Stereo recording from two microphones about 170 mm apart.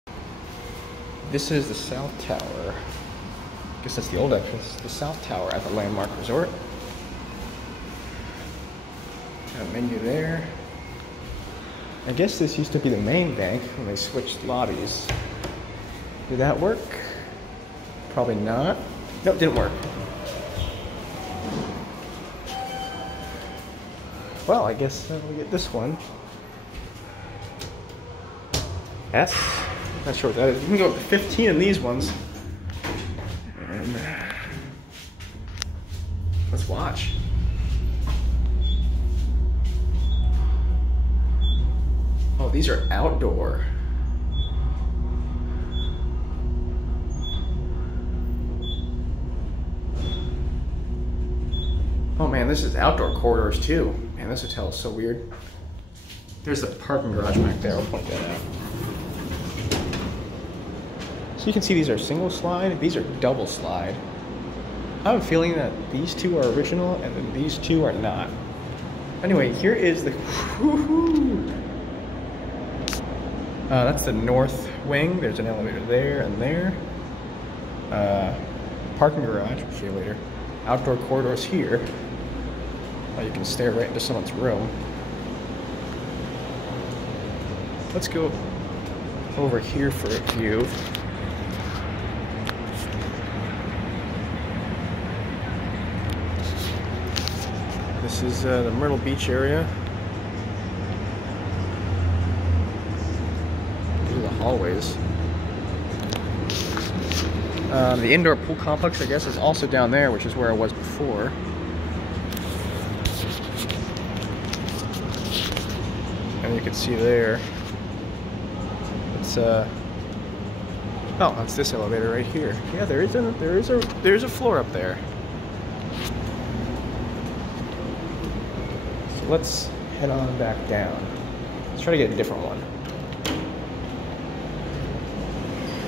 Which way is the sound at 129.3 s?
10° left (ahead or behind).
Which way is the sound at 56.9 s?
Centre (ahead or behind).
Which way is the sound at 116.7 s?
5° left (ahead or behind).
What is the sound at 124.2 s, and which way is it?
Speech, 5° left (ahead or behind).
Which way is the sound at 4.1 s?
30° left (ahead or behind).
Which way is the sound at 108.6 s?
15° left (ahead or behind).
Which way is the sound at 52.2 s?
15° left (ahead or behind).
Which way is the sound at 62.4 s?
5° right (ahead or behind).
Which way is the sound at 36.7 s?
5° left (ahead or behind).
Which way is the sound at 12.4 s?
40° left (ahead or behind).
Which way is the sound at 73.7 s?
5° left (ahead or behind).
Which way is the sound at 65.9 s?
20° left (ahead or behind).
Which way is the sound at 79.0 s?
15° left (ahead or behind).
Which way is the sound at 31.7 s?
Centre (ahead or behind).